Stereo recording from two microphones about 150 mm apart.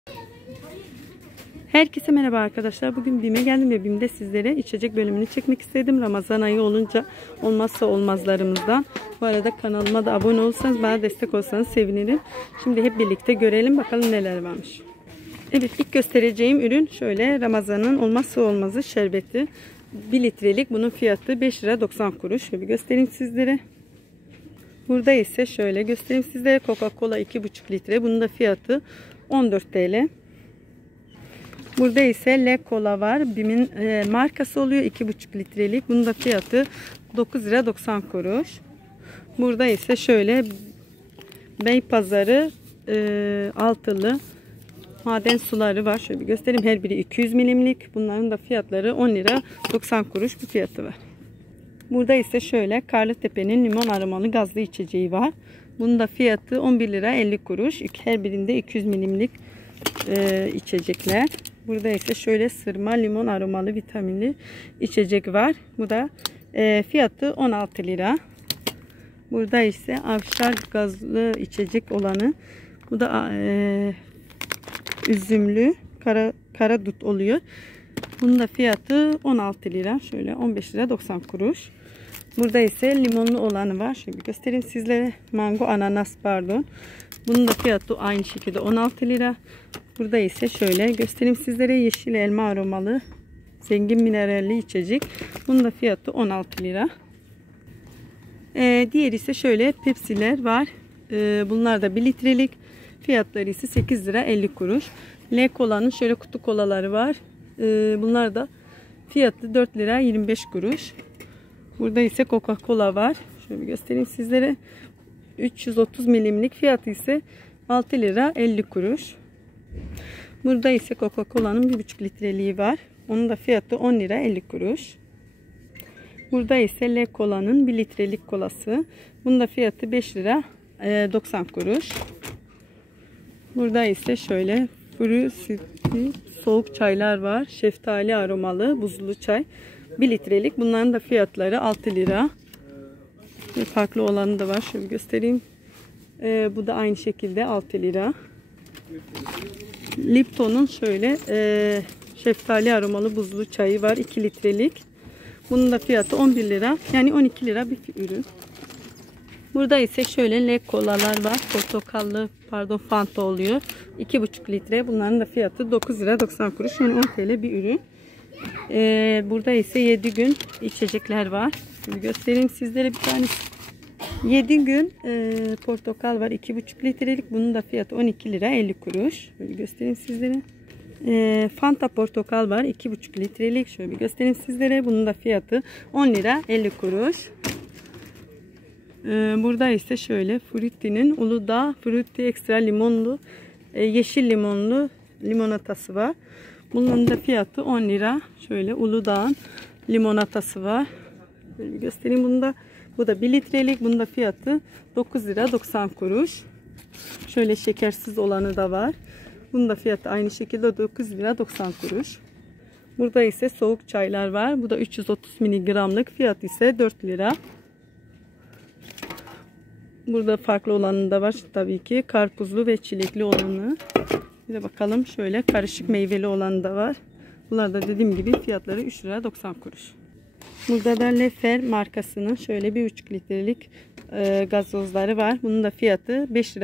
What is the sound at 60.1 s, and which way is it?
Speech, 10° right (ahead or behind).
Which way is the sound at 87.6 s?
5° right (ahead or behind).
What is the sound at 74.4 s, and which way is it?
Crumpling, 20° right (ahead or behind).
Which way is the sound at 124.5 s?
10° left (ahead or behind).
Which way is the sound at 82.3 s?
15° right (ahead or behind).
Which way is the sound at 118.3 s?
Centre (ahead or behind).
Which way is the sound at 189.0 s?
Centre (ahead or behind).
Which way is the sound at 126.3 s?
10° left (ahead or behind).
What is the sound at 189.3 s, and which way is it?
Speech, centre (ahead or behind).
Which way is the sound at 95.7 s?
5° left (ahead or behind).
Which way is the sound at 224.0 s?
Centre (ahead or behind).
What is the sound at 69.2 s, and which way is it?
Speech, 10° right (ahead or behind).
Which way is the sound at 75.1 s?
Centre (ahead or behind).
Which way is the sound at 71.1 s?
5° right (ahead or behind).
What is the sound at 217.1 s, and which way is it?
Speech, 10° left (ahead or behind).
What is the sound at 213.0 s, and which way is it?
Speech, 15° left (ahead or behind).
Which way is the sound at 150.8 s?
15° left (ahead or behind).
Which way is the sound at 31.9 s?
Centre (ahead or behind).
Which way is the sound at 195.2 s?
Centre (ahead or behind).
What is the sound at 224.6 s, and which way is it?
Speech, centre (ahead or behind).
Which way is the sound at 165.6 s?
15° left (ahead or behind).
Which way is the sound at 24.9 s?
10° left (ahead or behind).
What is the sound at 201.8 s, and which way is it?
Speech, 15° left (ahead or behind).